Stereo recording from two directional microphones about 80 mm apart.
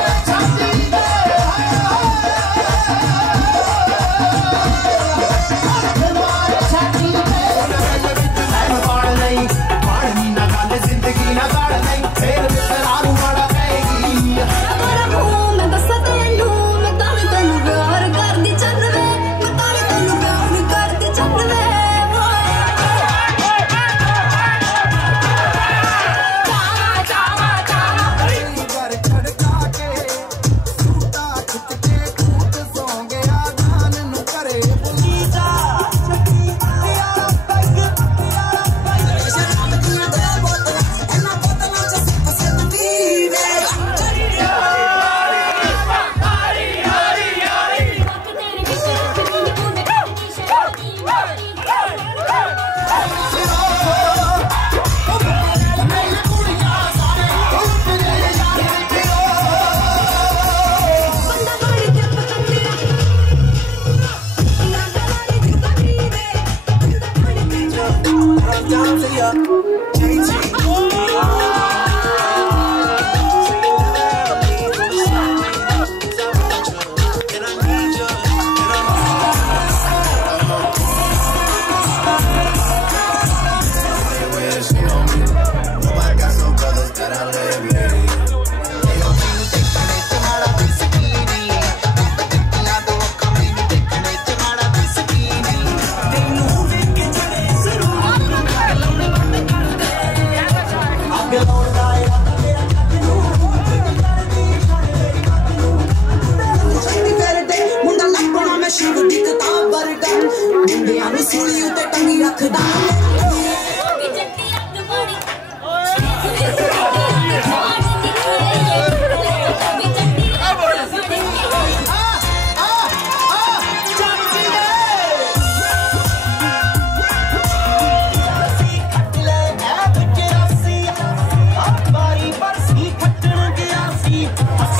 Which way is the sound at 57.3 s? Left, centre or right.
Right.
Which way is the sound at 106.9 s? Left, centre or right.
Left.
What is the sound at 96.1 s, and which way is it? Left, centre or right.
Music, left.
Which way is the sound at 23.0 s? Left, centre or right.
Centre.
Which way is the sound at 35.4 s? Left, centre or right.
Right.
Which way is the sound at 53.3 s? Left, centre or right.
Left.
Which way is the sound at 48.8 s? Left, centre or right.
Right.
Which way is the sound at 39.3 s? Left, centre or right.
Left.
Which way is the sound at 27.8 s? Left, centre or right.
Centre.